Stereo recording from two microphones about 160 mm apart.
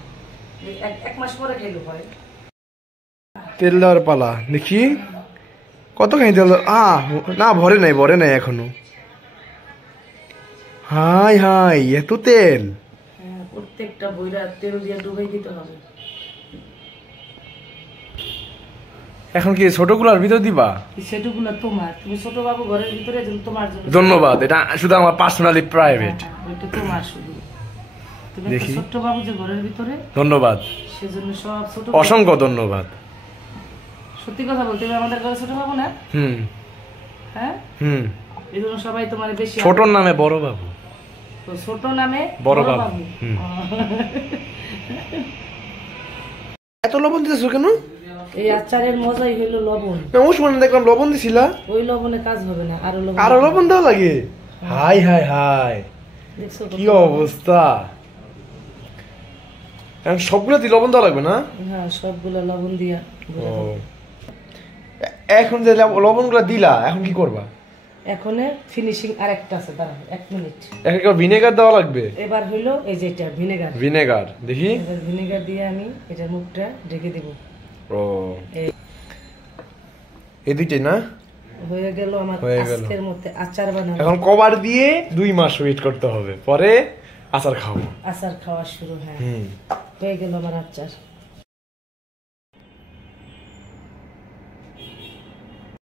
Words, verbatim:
এক মাস পরে খেলো হয় তেল দেওয়ার পালা দেখি কতখানি তেল আ না ভরে নাই ভরে নাই এখনো হাই হাই এত তেল হ্যাঁ প্রত্যেকটা বইরা তেল দিয়ে ডুবাই দিতে হবে এখন কি ছোটগুলার ভিতর দিবা ছোটগুলা তোমার তুমি ছোট বাবু ঘরের ভিতরে তোমার জন্য ধন্যবাদ এটা শুধু আমার পার্সোনালি প্রাইভেট এটা তোমার শুধু তুমি ছোট বাবু যে ঘরের ভিতরে ধন্যবাদ সেজন্য সব ছোট অসংখ্য ধন্যবাদ সত্যি কথা বলতে আমাদের ঘরে ছোট বাবু না হুম হ্যাঁ হুম এজন্য সবাই তোমার বেশি ছোটর নামে বড় বাবু তো ছোট নামে বড় বাবু হুম এত লবণ দিতেছো কেন এই আচারের মজাই হইলো লবণ না ওসমান দেখলাম লবণ দিছিলা ওই লবণে কাজ হবে না আর লবণ আর লবণ দাও লাগে হাই হাই হাই দেখছো কি অবস্থা এখন সবগুলা দি লবণ দাও লাগবে না হ্যাঁ সবগুলা লবণ দিয়া ও এখন যে লবণগুলা দিলা এখন কি করবা এখনে ফিনিশিং আরেকটা আছে দাঁড়াও এক মিনিট এখন ভিনেগার দেওয়া লাগবে এবার হইলো এই যে এটা ভিনেগার ভিনেগার দেখি এবার ভিনেগার দিয়ে আমি এটার মুখটা ঢেকে দেব ও এই দুইটা না হয়ে গেল আমার আজকের মধ্যে আচার বানানো এখন কভার দিয়ে দুই মাস ওয়েট করতে হবে পরে আচার খাবো আচার খাওয়া শুরু হয় হুম হয়ে গেল আমার আচার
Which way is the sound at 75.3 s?
50° right (ahead or behind).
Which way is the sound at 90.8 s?
30° right (ahead or behind).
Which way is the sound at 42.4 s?
Centre (ahead or behind).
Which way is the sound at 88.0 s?
40° right (ahead or behind).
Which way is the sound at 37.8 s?
5° left (ahead or behind).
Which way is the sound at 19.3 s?
5° right (ahead or behind).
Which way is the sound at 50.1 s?
Centre (ahead or behind).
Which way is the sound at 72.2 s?
45° right (ahead or behind).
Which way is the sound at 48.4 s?
50° right (ahead or behind).